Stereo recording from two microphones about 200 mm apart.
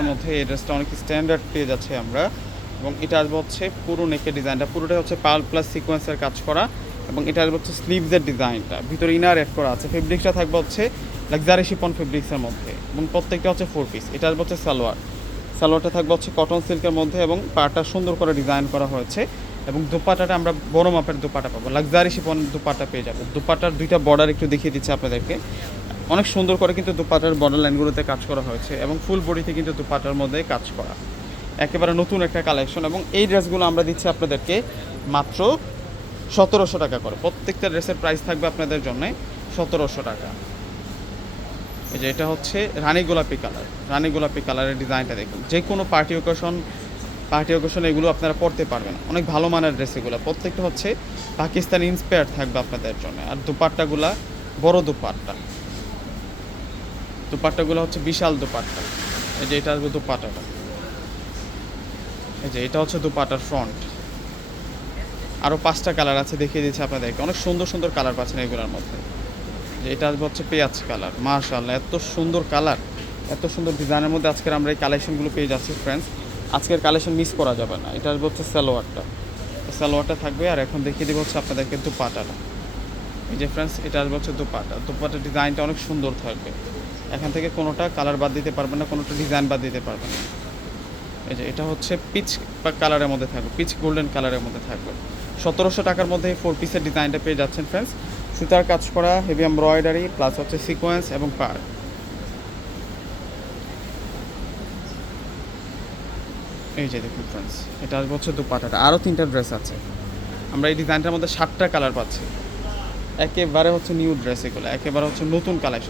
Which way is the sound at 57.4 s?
Centre (ahead or behind).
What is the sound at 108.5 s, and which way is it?
Speech, 20° left (ahead or behind).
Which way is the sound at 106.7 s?
Centre (ahead or behind).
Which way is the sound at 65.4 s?
Centre (ahead or behind).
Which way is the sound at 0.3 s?
Centre (ahead or behind).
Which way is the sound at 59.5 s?
Centre (ahead or behind).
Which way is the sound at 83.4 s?
Centre (ahead or behind).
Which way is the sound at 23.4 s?
5° left (ahead or behind).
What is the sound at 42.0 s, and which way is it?
Speech, centre (ahead or behind).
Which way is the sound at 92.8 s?
Centre (ahead or behind).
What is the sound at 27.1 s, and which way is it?
Speech, 20° left (ahead or behind).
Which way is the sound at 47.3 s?
5° left (ahead or behind).